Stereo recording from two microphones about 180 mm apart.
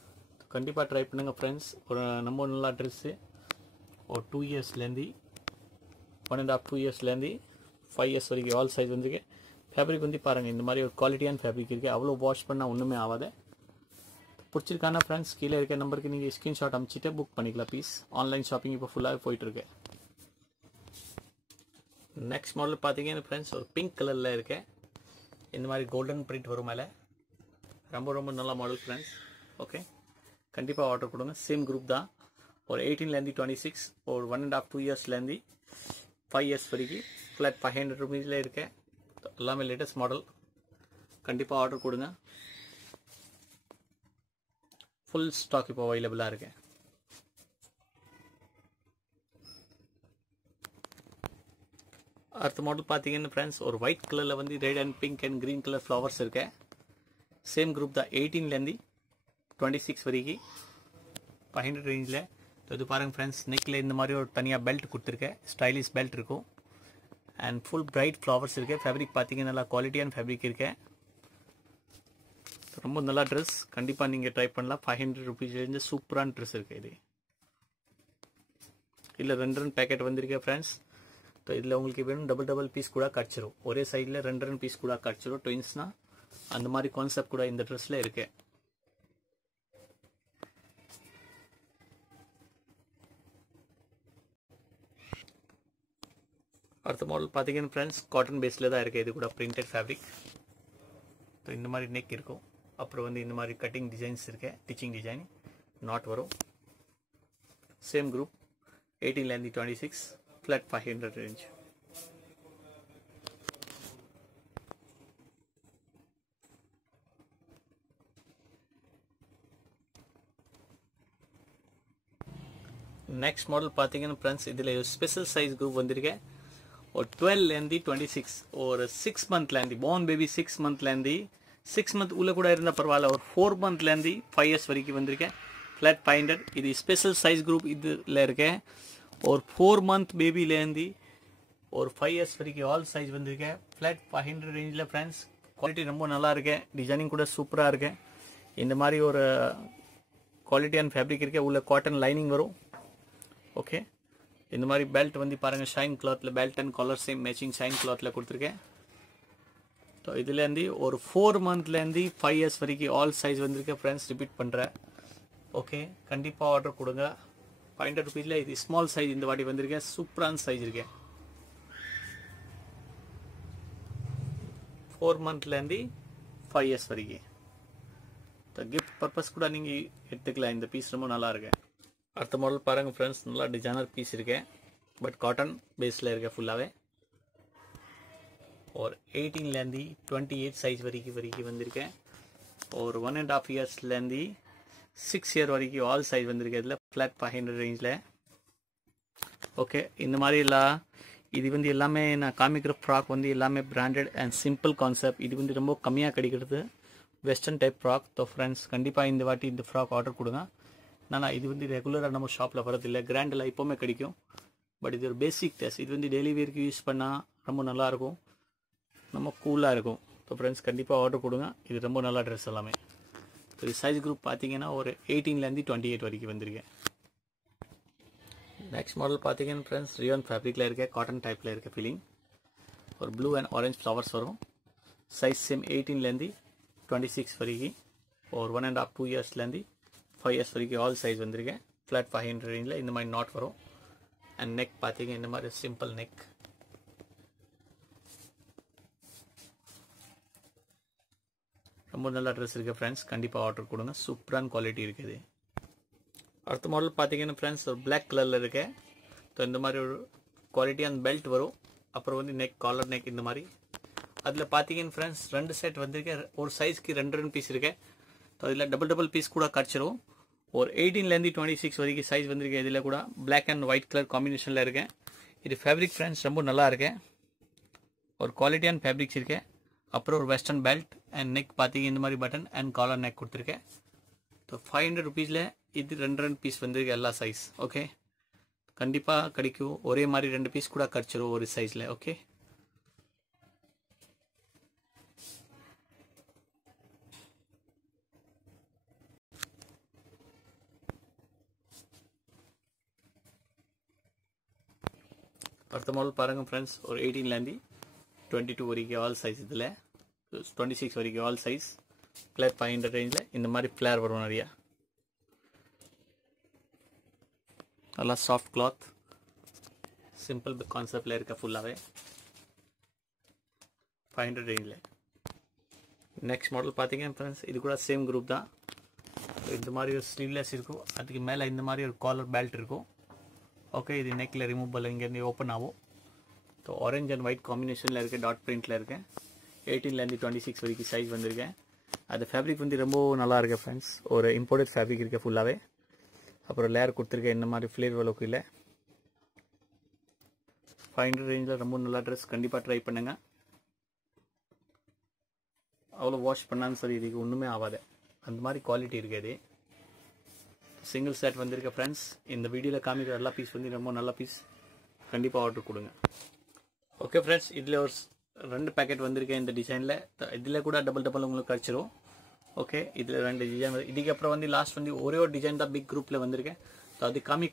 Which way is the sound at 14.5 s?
20° left (ahead or behind).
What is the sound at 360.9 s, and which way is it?
Speech, 5° left (ahead or behind).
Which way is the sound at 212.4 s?
5° left (ahead or behind).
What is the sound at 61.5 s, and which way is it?
Speech, 5° left (ahead or behind).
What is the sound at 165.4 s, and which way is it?
A man's voice, centre (ahead or behind).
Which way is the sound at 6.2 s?
25° left (ahead or behind).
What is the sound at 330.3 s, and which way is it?
Speech, centre (ahead or behind).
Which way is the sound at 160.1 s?
Centre (ahead or behind).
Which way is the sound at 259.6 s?
5° left (ahead or behind).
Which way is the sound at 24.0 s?
5° left (ahead or behind).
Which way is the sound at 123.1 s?
5° left (ahead or behind).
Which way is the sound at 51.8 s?
10° left (ahead or behind).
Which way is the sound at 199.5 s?
5° left (ahead or behind).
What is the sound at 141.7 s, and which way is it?
Speech, centre (ahead or behind).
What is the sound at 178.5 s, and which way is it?
A man's voice, 5° left (ahead or behind).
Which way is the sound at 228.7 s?
10° left (ahead or behind).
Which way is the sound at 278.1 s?
5° left (ahead or behind).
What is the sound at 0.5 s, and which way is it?
A man's voice, 20° left (ahead or behind).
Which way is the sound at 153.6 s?
10° left (ahead or behind).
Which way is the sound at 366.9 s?
5° left (ahead or behind).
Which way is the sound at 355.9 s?
10° left (ahead or behind).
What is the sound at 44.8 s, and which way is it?
Speech, 5° left (ahead or behind).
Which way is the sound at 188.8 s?
Centre (ahead or behind).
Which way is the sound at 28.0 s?
5° left (ahead or behind).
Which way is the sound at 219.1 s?
Centre (ahead or behind).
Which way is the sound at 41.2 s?
5° left (ahead or behind).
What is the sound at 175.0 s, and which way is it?
A man's voice, centre (ahead or behind).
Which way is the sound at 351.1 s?
15° left (ahead or behind).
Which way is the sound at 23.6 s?
5° left (ahead or behind).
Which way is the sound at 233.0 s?
15° left (ahead or behind).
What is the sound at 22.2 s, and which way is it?
Speech, 5° left (ahead or behind).